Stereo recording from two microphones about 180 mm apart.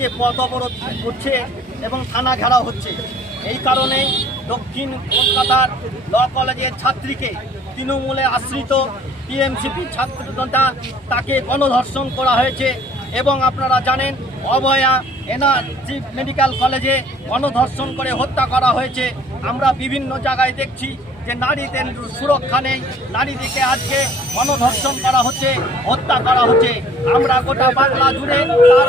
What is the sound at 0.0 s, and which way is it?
Speech, 10° left (ahead or behind).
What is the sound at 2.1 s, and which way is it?
Speech, 15° left (ahead or behind).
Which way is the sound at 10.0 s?
10° left (ahead or behind).